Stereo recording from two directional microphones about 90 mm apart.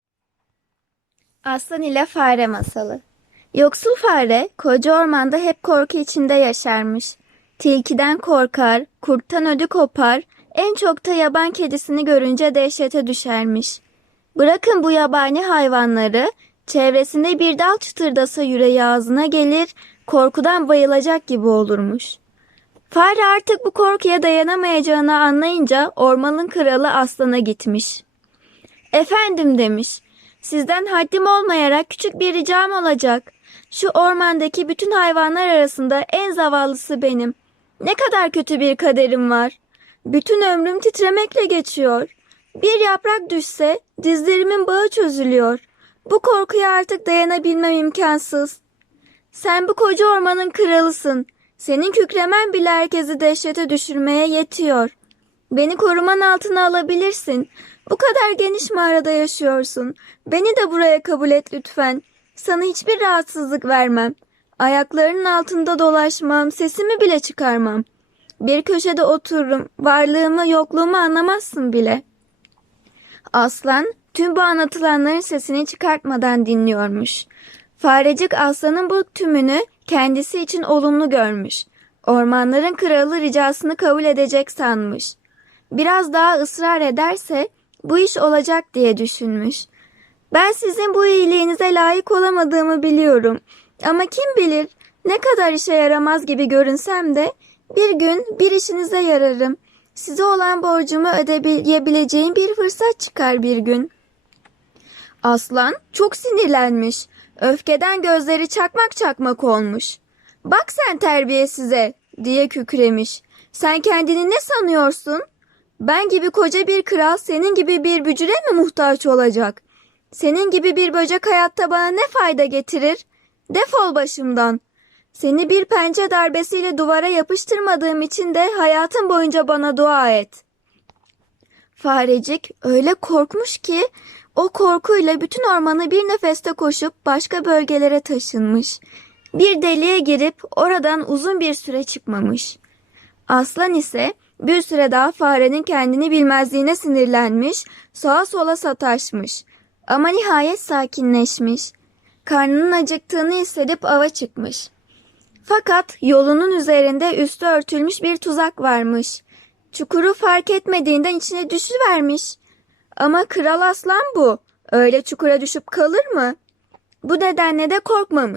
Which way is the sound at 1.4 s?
20° right (ahead or behind).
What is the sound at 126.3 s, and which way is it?
Speech, 35° right (ahead or behind).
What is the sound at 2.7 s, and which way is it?
A woman's voice, 45° right (ahead or behind).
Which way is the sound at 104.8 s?
35° right (ahead or behind).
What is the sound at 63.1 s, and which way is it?
A woman's voice, 30° right (ahead or behind).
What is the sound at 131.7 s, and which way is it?
Speech, 35° right (ahead or behind).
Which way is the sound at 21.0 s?
30° right (ahead or behind).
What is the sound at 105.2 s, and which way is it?
A woman's voice, 40° right (ahead or behind).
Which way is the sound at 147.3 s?
30° right (ahead or behind).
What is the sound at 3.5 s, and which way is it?
A woman's voice, 25° right (ahead or behind).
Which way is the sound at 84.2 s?
30° right (ahead or behind).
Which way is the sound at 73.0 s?
30° right (ahead or behind).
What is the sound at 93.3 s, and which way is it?
A woman's voice, 20° right (ahead or behind).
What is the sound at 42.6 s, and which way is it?
A woman's voice, 25° right (ahead or behind).